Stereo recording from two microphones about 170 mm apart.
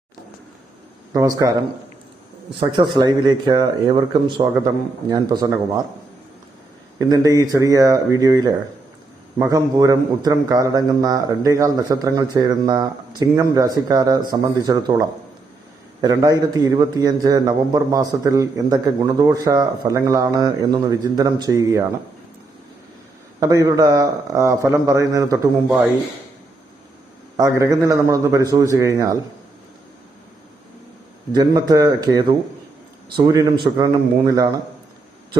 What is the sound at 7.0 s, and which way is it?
A man's voice, 20° right (ahead or behind).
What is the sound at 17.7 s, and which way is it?
Speech, 20° right (ahead or behind).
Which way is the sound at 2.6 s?
30° right (ahead or behind).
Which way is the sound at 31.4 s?
20° right (ahead or behind).